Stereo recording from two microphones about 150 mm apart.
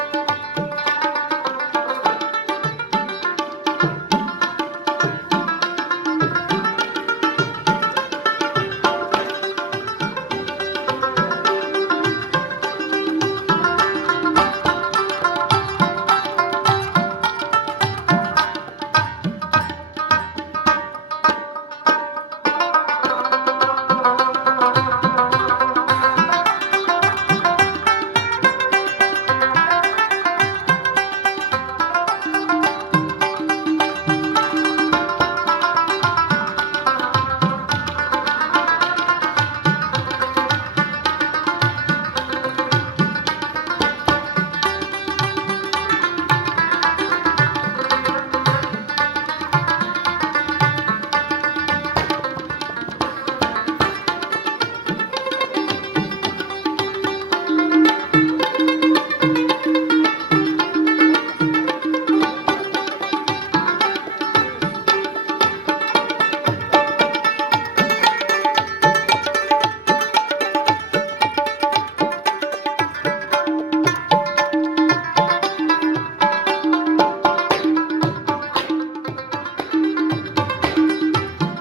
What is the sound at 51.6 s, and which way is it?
Music, 5° right (ahead or behind).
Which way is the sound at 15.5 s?
35° left (ahead or behind).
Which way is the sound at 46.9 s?
35° left (ahead or behind).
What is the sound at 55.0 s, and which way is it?
Music, 35° left (ahead or behind).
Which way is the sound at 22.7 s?
30° left (ahead or behind).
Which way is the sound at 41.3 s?
30° left (ahead or behind).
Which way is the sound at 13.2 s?
25° left (ahead or behind).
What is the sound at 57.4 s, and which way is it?
Music, 35° left (ahead or behind).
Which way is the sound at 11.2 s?
20° left (ahead or behind).